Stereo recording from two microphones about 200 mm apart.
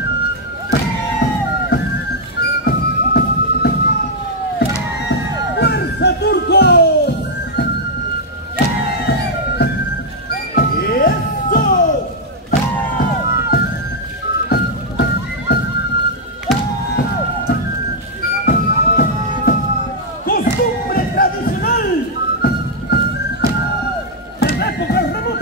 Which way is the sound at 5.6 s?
55° left (ahead or behind).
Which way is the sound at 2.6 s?
50° left (ahead or behind).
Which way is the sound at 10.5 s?
45° left (ahead or behind).